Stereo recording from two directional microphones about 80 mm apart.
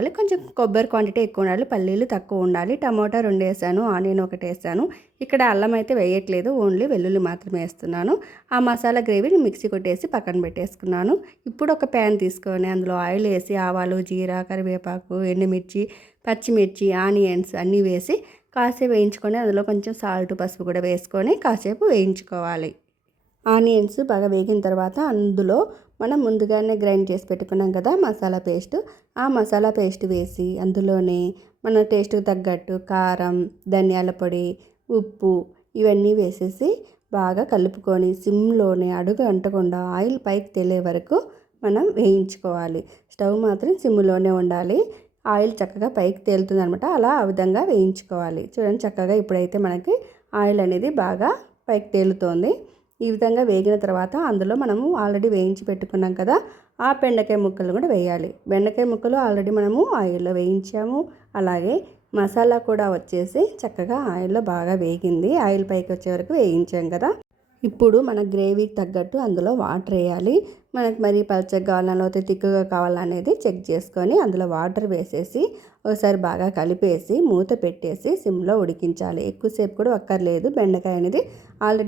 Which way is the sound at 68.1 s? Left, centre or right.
Right.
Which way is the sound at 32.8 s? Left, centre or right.
Right.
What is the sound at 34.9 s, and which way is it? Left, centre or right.
A woman's voice, right.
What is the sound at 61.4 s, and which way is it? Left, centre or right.
A woman's voice, right.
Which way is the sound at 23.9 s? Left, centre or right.
Right.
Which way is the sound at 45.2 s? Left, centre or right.
Right.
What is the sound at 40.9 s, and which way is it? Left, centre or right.
Speech, right.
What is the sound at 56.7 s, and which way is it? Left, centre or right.
A woman's voice, right.